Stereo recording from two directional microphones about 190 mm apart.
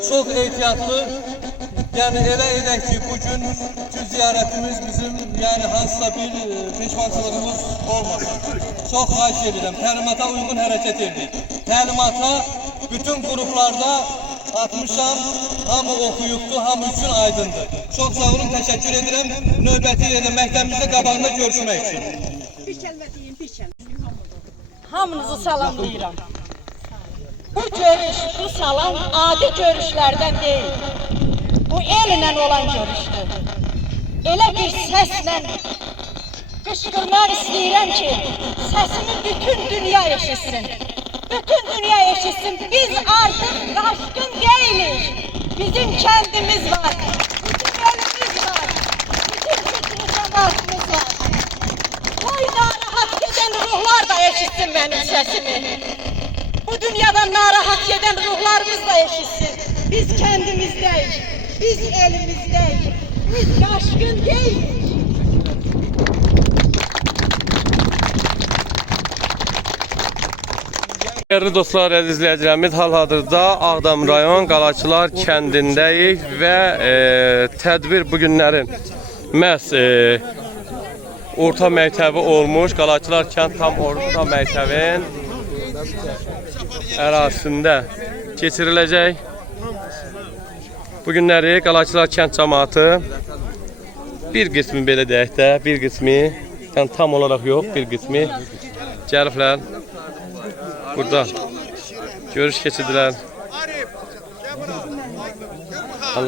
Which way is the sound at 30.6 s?
30° right (ahead or behind).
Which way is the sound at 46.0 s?
5° right (ahead or behind).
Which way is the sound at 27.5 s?
Centre (ahead or behind).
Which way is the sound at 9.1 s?
30° left (ahead or behind).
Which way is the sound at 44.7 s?
35° right (ahead or behind).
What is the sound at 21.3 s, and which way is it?
Speech, 35° left (ahead or behind).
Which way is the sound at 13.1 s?
30° left (ahead or behind).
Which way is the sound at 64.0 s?
50° left (ahead or behind).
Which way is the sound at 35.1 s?
Centre (ahead or behind).